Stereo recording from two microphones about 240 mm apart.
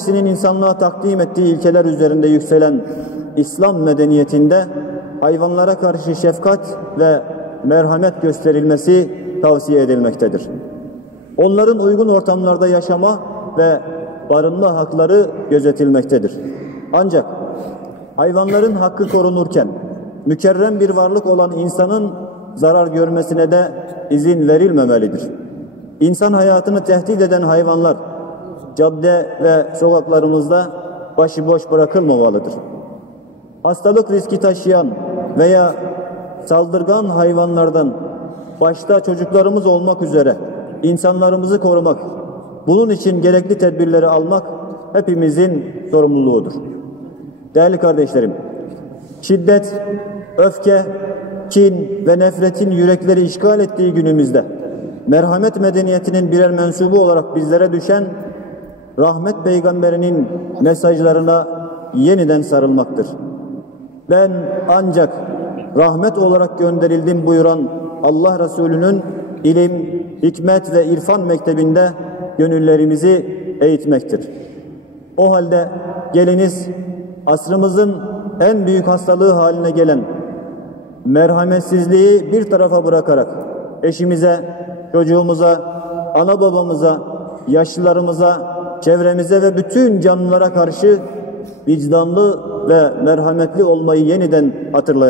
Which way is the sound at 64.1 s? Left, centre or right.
Left.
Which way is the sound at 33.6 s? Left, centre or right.
Left.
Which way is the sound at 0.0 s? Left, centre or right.
Left.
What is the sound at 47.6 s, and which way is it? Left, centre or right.
A man's voice, left.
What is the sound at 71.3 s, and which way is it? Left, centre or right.
A man's voice, left.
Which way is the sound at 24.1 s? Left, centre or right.
Left.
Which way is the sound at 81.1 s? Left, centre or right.
Left.